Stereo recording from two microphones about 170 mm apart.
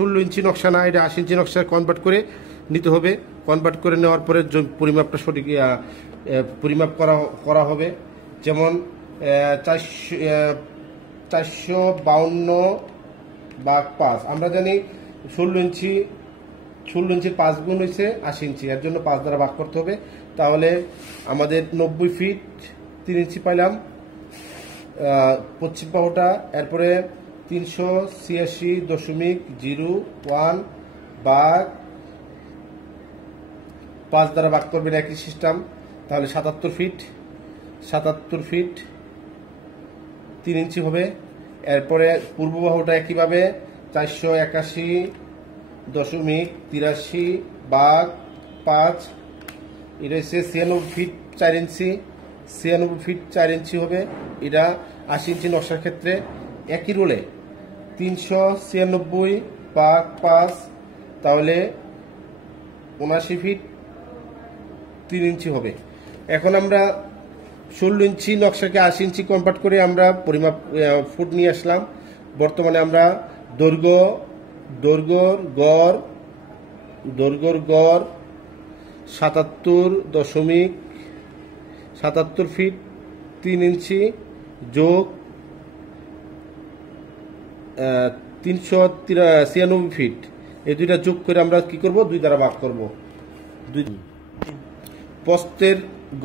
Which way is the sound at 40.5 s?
75° right (ahead or behind).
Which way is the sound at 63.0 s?
70° right (ahead or behind).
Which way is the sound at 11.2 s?
75° right (ahead or behind).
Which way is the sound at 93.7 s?
75° right (ahead or behind).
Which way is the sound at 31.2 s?
70° right (ahead or behind).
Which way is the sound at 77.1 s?
65° right (ahead or behind).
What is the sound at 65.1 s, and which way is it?
Speech, 70° right (ahead or behind).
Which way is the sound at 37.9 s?
75° right (ahead or behind).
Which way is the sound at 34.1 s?
70° right (ahead or behind).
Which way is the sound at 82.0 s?
85° right.